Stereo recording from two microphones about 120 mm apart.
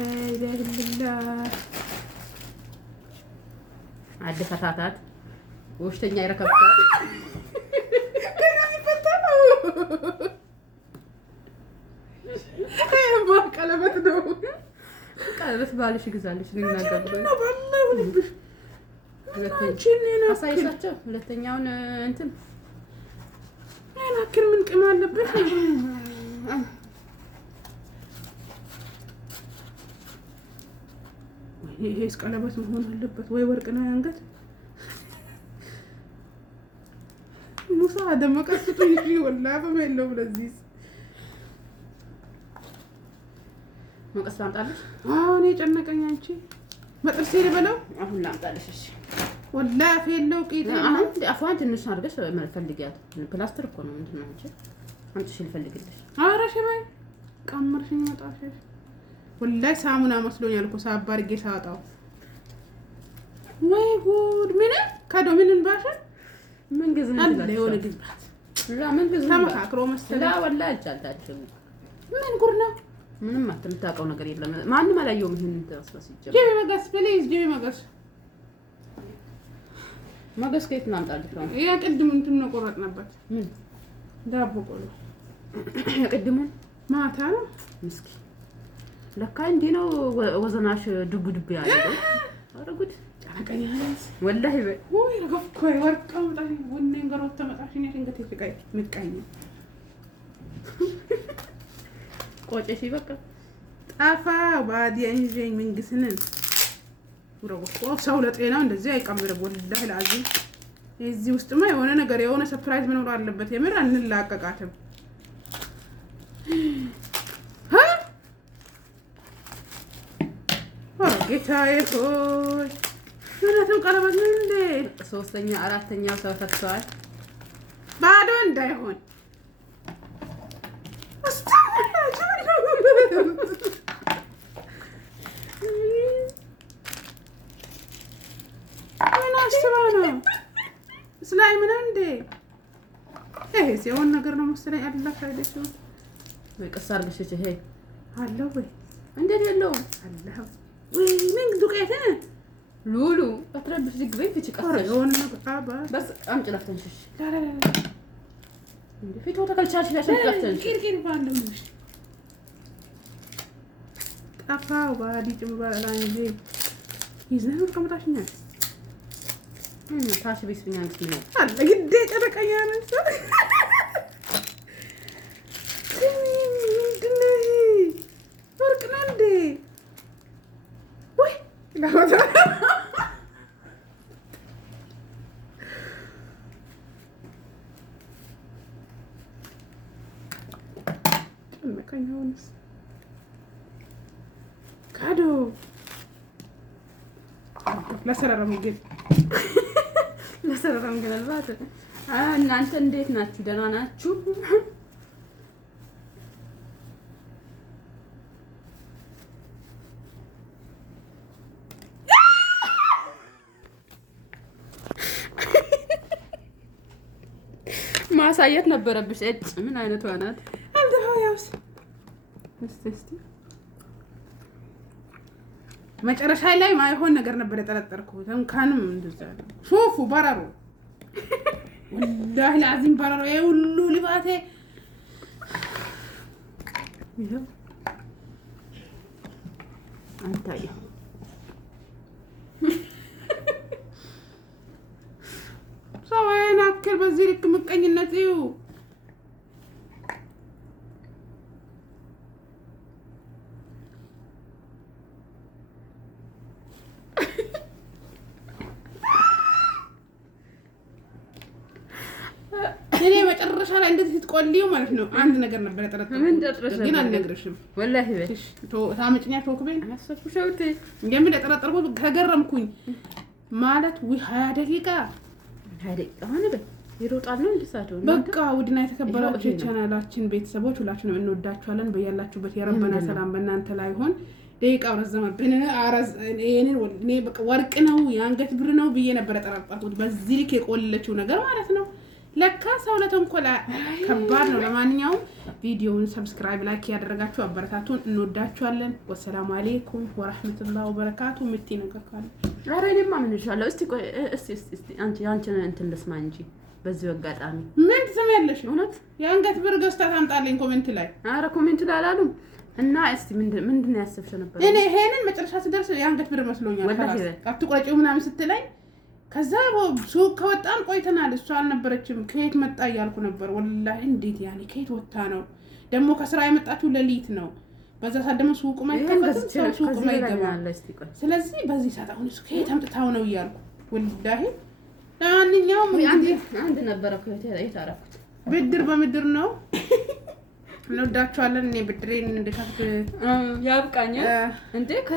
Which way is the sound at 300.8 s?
45° right (ahead or behind).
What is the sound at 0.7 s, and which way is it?
Shuffling cards, 50° left (ahead or behind).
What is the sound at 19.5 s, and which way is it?
Speech, 35° right (ahead or behind).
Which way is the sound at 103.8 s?
25° right (ahead or behind).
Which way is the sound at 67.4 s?
40° right (ahead or behind).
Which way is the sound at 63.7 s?
40° right (ahead or behind).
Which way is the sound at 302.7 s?
30° left (ahead or behind).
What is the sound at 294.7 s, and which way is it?
A woman's voice, 35° right (ahead or behind).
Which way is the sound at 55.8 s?
35° right (ahead or behind).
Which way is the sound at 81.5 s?
50° right (ahead or behind).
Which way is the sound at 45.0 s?
35° right (ahead or behind).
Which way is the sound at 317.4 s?
40° right (ahead or behind).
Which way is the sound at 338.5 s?
25° right (ahead or behind).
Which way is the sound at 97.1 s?
70° right (ahead or behind).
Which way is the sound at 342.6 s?
55° left (ahead or behind).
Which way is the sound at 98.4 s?
35° right (ahead or behind).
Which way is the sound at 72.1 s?
40° right (ahead or behind).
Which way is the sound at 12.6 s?
50° right (ahead or behind).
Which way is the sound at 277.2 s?
5° left (ahead or behind).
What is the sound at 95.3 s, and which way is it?
A woman's voice, 35° right (ahead or behind).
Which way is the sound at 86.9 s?
35° right (ahead or behind).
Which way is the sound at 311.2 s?
10° left (ahead or behind).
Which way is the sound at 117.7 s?
30° right (ahead or behind).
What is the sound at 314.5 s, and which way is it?
A woman's voice, 30° right (ahead or behind).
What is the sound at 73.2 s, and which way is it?
Speech, 25° left (ahead or behind).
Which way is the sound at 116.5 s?
30° right (ahead or behind).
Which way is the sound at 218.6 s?
50° left (ahead or behind).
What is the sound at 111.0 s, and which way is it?
A woman's voice, 25° right (ahead or behind).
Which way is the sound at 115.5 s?
45° right (ahead or behind).